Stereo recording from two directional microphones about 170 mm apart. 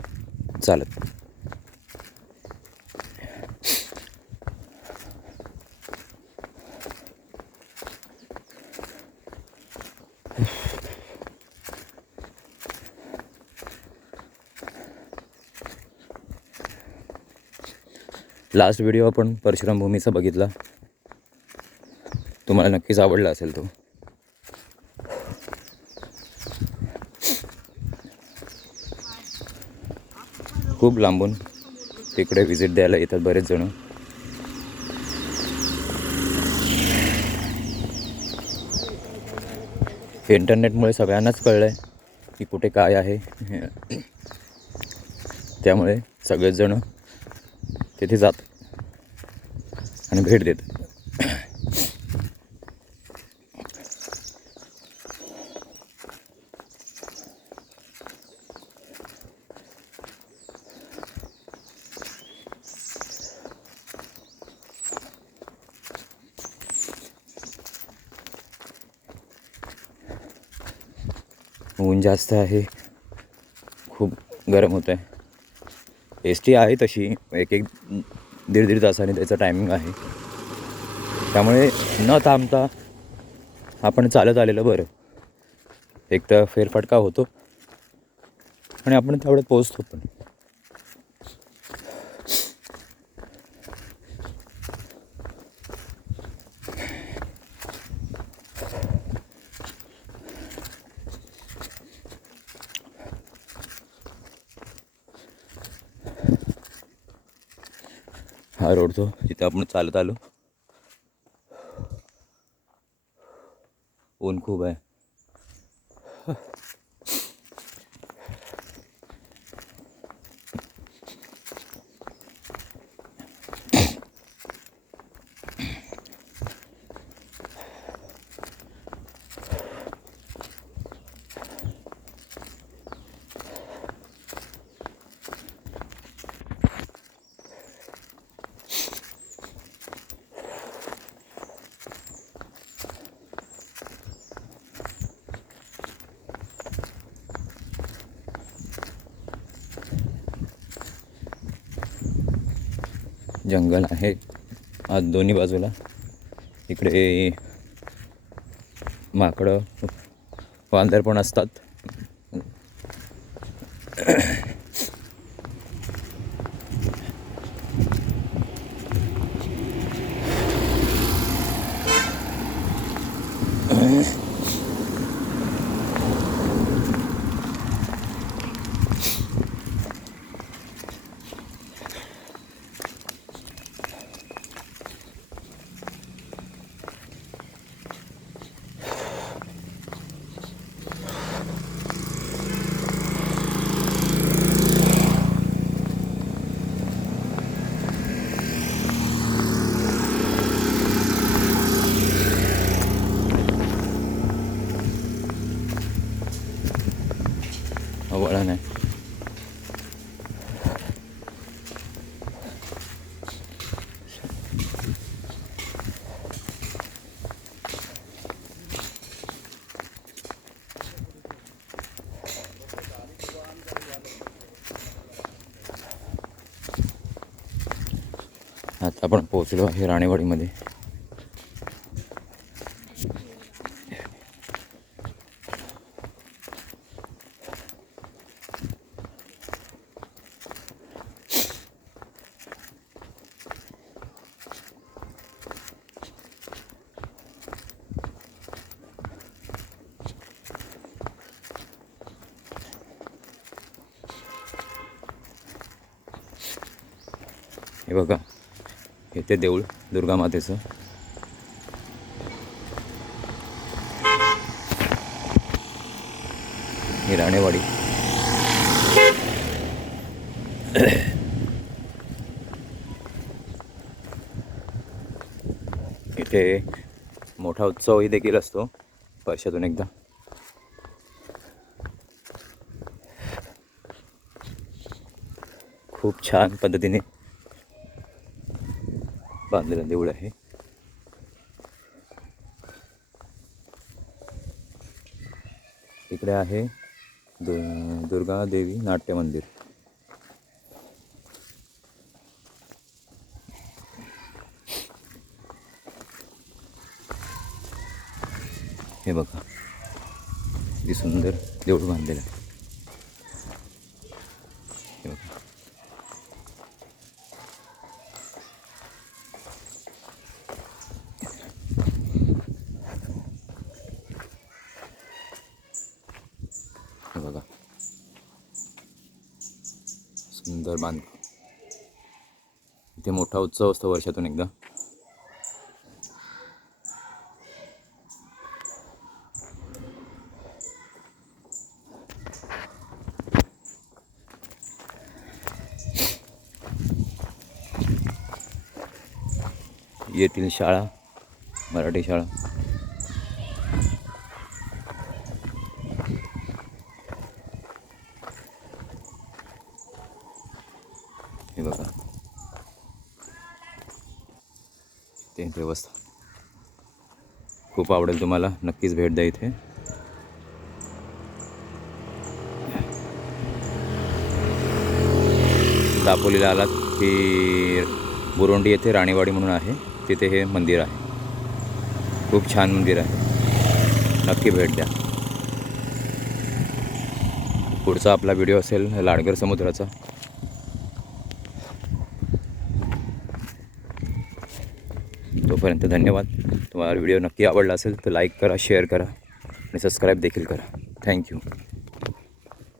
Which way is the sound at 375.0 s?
30° right (ahead or behind).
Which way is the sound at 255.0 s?
20° left (ahead or behind).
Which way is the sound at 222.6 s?
15° left (ahead or behind).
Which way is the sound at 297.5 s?
55° left (ahead or behind).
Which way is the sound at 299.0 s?
45° left (ahead or behind).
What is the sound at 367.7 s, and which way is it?
Speech, 5° left (ahead or behind).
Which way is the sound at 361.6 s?
5° right (ahead or behind).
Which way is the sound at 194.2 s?
15° right (ahead or behind).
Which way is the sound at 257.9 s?
Centre (ahead or behind).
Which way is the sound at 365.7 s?
Centre (ahead or behind).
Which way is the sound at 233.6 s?
15° left (ahead or behind).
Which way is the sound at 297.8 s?
25° left (ahead or behind).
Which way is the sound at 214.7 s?
10° left (ahead or behind).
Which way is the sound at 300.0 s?
20° left (ahead or behind).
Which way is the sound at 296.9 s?
55° left (ahead or behind).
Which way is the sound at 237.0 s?
15° left (ahead or behind).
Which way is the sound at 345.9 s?
Centre (ahead or behind).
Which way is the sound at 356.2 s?
60° right (ahead or behind).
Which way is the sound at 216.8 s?
15° left (ahead or behind).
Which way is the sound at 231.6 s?
15° left (ahead or behind).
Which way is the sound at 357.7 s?
20° left (ahead or behind).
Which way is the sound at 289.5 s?
Centre (ahead or behind).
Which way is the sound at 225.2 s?
20° left (ahead or behind).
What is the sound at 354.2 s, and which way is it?
Fowl, 10° right (ahead or behind).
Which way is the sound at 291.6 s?
20° left (ahead or behind).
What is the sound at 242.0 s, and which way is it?
Walk, 15° left (ahead or behind).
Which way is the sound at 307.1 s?
20° left (ahead or behind).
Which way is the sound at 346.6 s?
20° left (ahead or behind).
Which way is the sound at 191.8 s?
20° left (ahead or behind).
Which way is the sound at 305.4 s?
20° left (ahead or behind).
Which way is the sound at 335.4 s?
15° left (ahead or behind).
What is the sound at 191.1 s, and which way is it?
Vehicle, centre (ahead or behind).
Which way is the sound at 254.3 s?
25° left (ahead or behind).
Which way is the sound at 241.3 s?
Centre (ahead or behind).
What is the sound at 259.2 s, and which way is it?
Speech, centre (ahead or behind).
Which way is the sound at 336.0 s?
30° left (ahead or behind).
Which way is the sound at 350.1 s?
5° right (ahead or behind).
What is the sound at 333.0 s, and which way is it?
Speech, 10° left (ahead or behind).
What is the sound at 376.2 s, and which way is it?
Speech, 40° right (ahead or behind).